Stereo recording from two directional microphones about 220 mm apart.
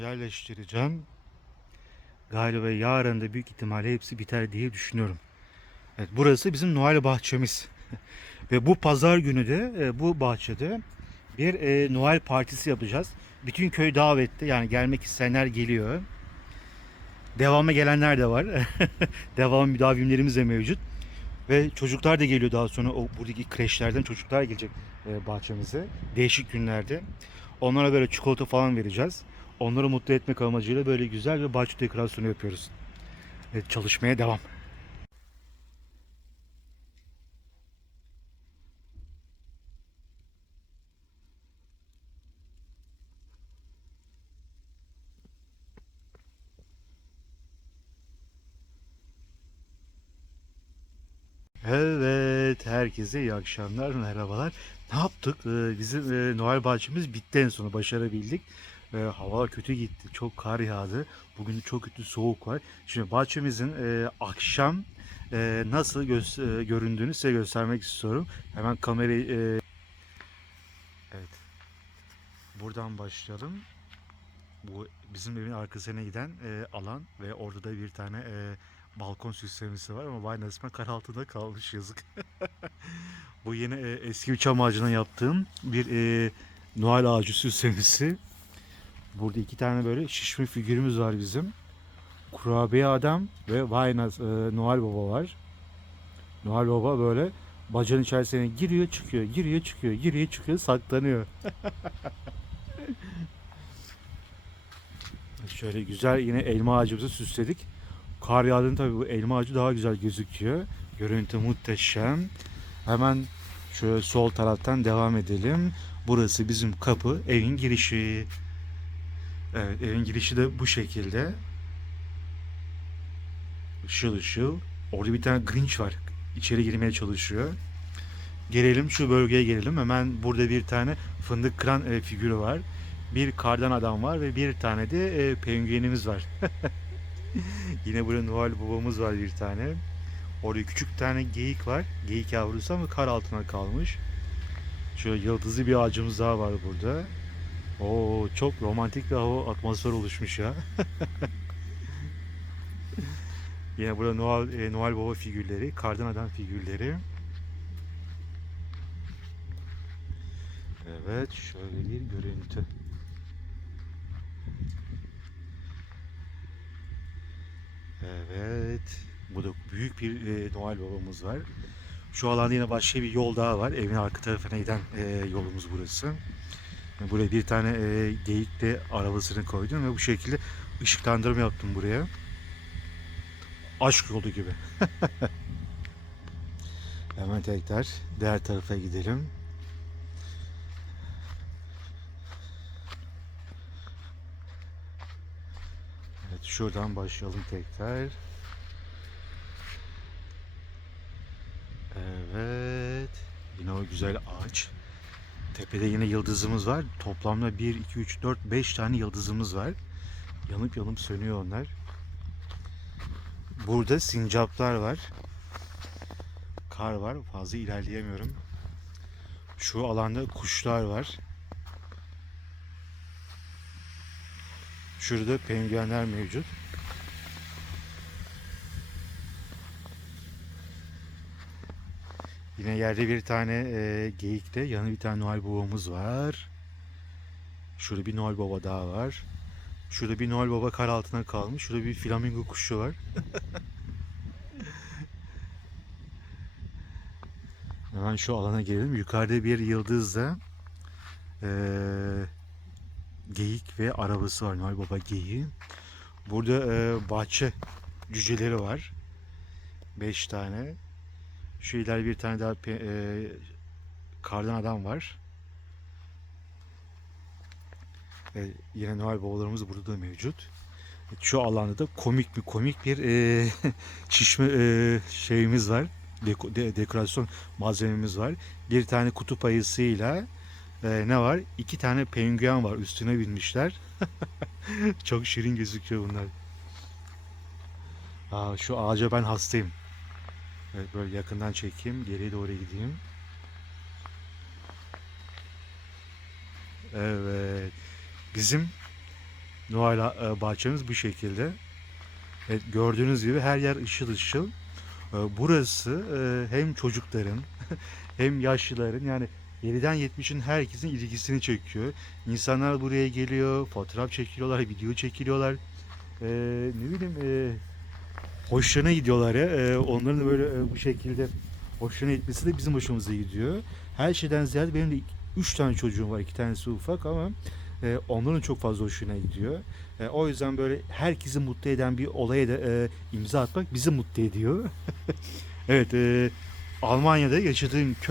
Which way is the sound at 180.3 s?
5° right (ahead or behind).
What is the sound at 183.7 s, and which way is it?
A man's voice, 10° right (ahead or behind).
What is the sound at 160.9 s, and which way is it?
A man's voice, 5° right (ahead or behind).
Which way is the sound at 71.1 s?
10° right (ahead or behind).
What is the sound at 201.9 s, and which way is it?
Mantra, 5° right (ahead or behind).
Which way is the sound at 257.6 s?
5° left (ahead or behind).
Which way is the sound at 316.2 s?
10° right (ahead or behind).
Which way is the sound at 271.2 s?
10° right (ahead or behind).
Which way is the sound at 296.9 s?
10° right (ahead or behind).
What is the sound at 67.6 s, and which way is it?
Speech, 10° right (ahead or behind).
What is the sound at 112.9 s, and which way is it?
Speech, 20° right (ahead or behind).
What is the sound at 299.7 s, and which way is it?
Speech, 10° right (ahead or behind).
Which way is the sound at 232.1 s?
15° left (ahead or behind).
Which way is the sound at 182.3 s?
60° right (ahead or behind).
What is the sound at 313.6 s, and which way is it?
Speech, 5° left (ahead or behind).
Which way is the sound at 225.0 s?
Centre (ahead or behind).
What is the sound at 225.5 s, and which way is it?
Speech, centre (ahead or behind).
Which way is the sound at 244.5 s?
15° right (ahead or behind).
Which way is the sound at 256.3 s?
10° right (ahead or behind).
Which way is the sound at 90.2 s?
Centre (ahead or behind).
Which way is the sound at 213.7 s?
15° right (ahead or behind).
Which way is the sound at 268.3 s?
5° right (ahead or behind).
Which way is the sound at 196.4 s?
10° right (ahead or behind).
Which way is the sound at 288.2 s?
20° right (ahead or behind).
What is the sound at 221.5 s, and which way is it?
Walk, 10° left (ahead or behind).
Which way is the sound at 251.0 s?
10° right (ahead or behind).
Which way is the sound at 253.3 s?
10° right (ahead or behind).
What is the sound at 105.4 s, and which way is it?
Speech, centre (ahead or behind).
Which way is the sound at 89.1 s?
5° left (ahead or behind).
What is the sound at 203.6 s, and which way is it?
Speech, 5° right (ahead or behind).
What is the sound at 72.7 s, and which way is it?
Speech, 10° right (ahead or behind).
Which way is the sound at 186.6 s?
25° right (ahead or behind).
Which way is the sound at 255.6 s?
5° right (ahead or behind).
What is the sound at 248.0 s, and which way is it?
Speech, 20° right (ahead or behind).